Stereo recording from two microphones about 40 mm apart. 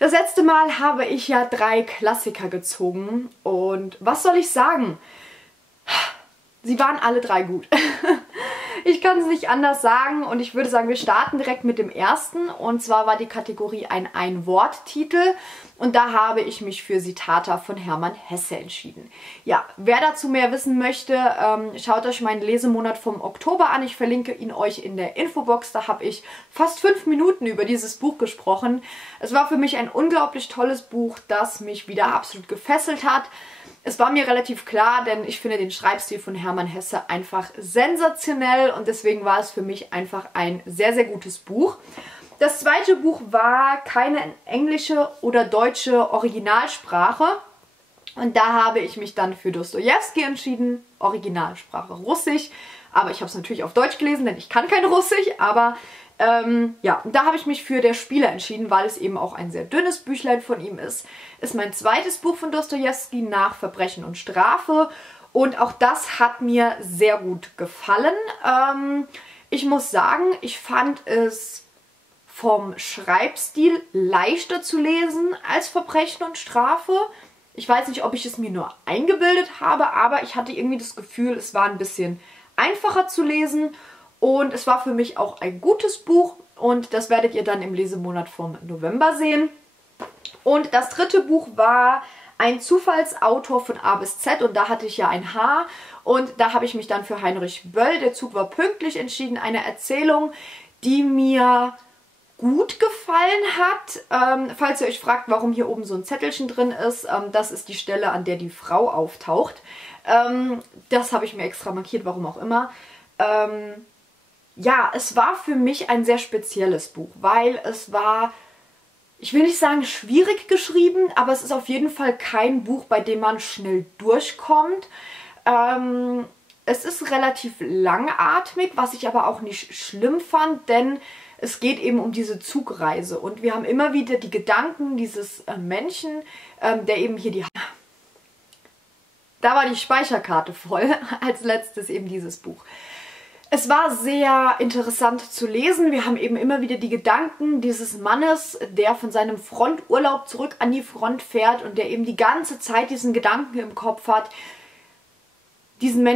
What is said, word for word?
Das letzte Mal habe ich ja drei Klassiker gezogen und was soll ich sagen? Sie waren alle drei gut. Ich kann es nicht anders sagen und ich würde sagen, wir starten direkt mit dem ersten und zwar war die Kategorie ein Ein-Wort-Titel und da habe ich mich für Siddhartha von Hermann Hesse entschieden. Ja, wer dazu mehr wissen möchte, ähm, schaut euch meinen Lesemonat vom Oktober an. Ich verlinke ihn euch in der Infobox. Da habe ich fast fünf Minuten über dieses Buch gesprochen. Es war für mich ein unglaublich tolles Buch, das mich wieder absolut gefesselt hat. Es war mir relativ klar, denn ich finde den Schreibstil von Hermann Hesse einfach sensationell und deswegen war es für mich einfach ein sehr, sehr gutes Buch. Das zweite Buch war keine englische oder deutsche Originalsprache und da habe ich mich dann für Dostojewski entschieden, Originalsprache Russisch, aber ich habe es natürlich auf Deutsch gelesen, denn ich kann kein Russisch, aber Ähm, ja, da habe ich mich für Der Spieler entschieden, weil es eben auch ein sehr dünnes Büchlein von ihm ist. Ist mein zweites Buch von Dostojewski nach Verbrechen und Strafe und auch das hat mir sehr gut gefallen. Ähm, ich muss sagen, ich fand es vom Schreibstil leichter zu lesen als Verbrechen und Strafe. Ich weiß nicht, ob ich es mir nur eingebildet habe, aber ich hatte irgendwie das Gefühl, es war ein bisschen einfacher zu lesen. Und es war für mich auch ein gutes Buch und das werdet ihr dann im Lesemonat vom November sehen. Und das dritte Buch war ein Zufallsautor von A bis Z und da hatte ich ja ein H. Und da habe ich mich dann für Heinrich Böll, Der Zug war pünktlich, entschieden. Eine Erzählung, die mir gut gefallen hat. Ähm, falls ihr euch fragt, warum hier oben so ein Zettelchen drin ist, ähm, das ist die Stelle, an der die Frau auftaucht. Ähm, das habe ich mir extra markiert, warum auch immer. Ähm, Ja, es war für mich ein sehr spezielles Buch, weil es war, ich will nicht sagen schwierig geschrieben, aber es ist auf jeden Fall kein Buch, bei dem man schnell durchkommt. Ähm, es ist relativ langatmig, was ich aber auch nicht schlimm fand, denn es geht eben um diese Zugreise und wir haben immer wieder die Gedanken dieses äh, Menschen, ähm, der eben hier die... Da war die Speicherkarte voll, als letztes eben dieses Buch. Es war sehr interessant zu lesen. Wir haben eben immer wieder die Gedanken dieses Mannes, der von seinem Fronturlaub zurück an die Front fährt und der eben die ganze Zeit diesen Gedanken im Kopf hat, diesen Menschen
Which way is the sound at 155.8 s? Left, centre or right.
Centre.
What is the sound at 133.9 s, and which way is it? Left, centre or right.
Speech, centre.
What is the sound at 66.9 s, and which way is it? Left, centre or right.
A woman's voice, centre.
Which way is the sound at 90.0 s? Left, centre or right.
Centre.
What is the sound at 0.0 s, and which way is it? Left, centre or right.
Speech, centre.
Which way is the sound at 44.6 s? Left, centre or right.
Centre.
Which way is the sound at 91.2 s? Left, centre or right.
Centre.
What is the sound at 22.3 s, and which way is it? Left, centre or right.
Speech, centre.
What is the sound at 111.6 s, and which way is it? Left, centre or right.
Speech, centre.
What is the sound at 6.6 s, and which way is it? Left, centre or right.
Speech, centre.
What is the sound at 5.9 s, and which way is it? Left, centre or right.
Breathing, centre.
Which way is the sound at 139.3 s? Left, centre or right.
Centre.